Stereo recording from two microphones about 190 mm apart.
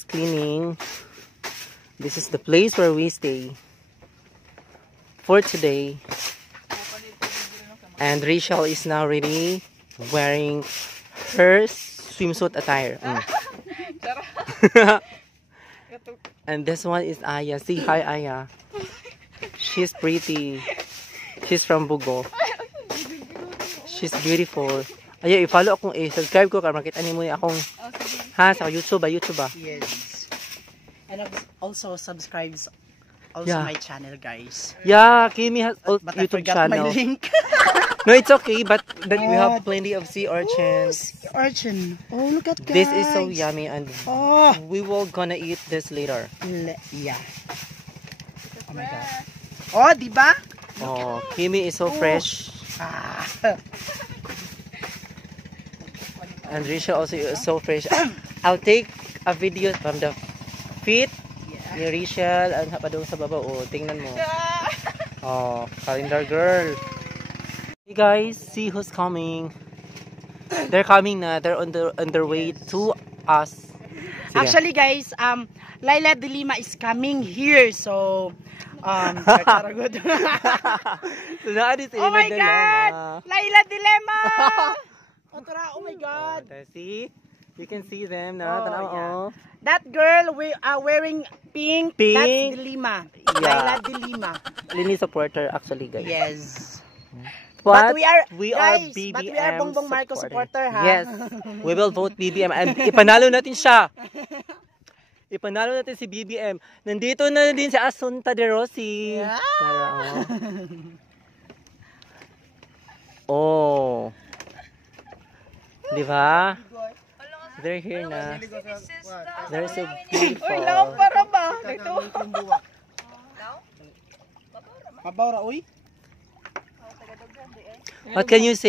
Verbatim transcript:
Cleaning. This is the place where we stay for today. And Rachel is now ready wearing her swimsuit attire. Mm. And this one is Aya. Say hi, Aya. She's pretty. She's from Bugo. She's beautiful. Aya, i-follow akong i-subscribe ko para makita niyo mo akong ha sa YouTube ba YouTube ba? Yes. And also subscribes also yeah. my channel, guys. Yeah, Kimi has but, but YouTube I channel. My link. No, it's okay, but that we have plenty of sea urchins. Sea urchin. Oh, look at guys. This is so yummy, and oh. we will gonna eat this later. Le yeah. Oh my god. Oh, diba? Oh, Kimi is so oh. fresh. Ah. And Risha also is so fresh. I'll take a video from the feet yeah. ni Rachel and hapadong sa baba. Oh, tingnan mo. Oh, calendar girl. Hey guys, see who's coming. They're coming na. They're on the on their way to us. Sige. Actually guys, um Laila de Lima is coming here. So um good. So oh my god! Laila de Lima! Oh my god. Oh, see? You can see them now. Oh, yeah. That girl we are wearing pink. Pink. That's de Lima. Yeah. Laila de Lima. Lini supporter actually, guys. Yes. But, but we are we guys, are B B M but we are Bongbong Marcos supporter, ha? Yes. We will vote B B M and ipanalo natin siya. Ipanalo natin si B B M. Nandito na din si Asunta de Rossi. Yeah. Para, oh. Oh. Diba? They're here na. They're so beautiful. Uy, laong para ba? Ito. Laong? Mabawra, uy. What can you say?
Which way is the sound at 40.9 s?
50° left (ahead or behind).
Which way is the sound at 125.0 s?
40° right (ahead or behind).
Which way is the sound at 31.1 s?
25° left (ahead or behind).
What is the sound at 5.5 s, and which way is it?
Speech, 5° left (ahead or behind).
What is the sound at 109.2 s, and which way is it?
Speech, 25° right (ahead or behind).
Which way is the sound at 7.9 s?
Centre (ahead or behind).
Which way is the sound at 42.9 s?
50° left (ahead or behind).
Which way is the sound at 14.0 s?
Centre (ahead or behind).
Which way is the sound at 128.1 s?
Centre (ahead or behind).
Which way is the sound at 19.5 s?
5° left (ahead or behind).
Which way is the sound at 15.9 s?
5° right (ahead or behind).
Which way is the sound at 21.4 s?
10° left (ahead or behind).